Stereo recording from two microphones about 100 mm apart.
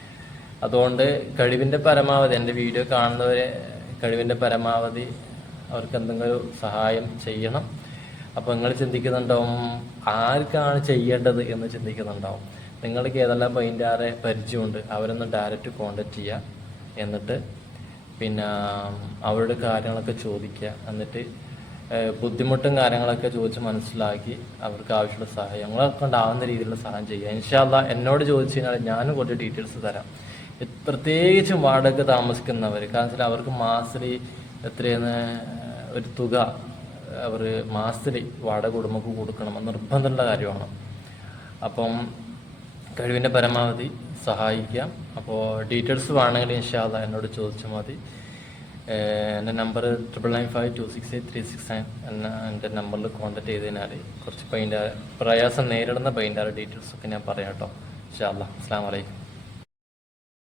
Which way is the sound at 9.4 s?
40° left (ahead or behind).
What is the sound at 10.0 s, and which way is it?
A man's voice, 25° left (ahead or behind).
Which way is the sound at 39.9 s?
30° left (ahead or behind).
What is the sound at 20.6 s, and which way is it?
A man's voice, 20° left (ahead or behind).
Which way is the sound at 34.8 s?
25° left (ahead or behind).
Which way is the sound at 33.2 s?
30° left (ahead or behind).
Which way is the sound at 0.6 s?
35° left (ahead or behind).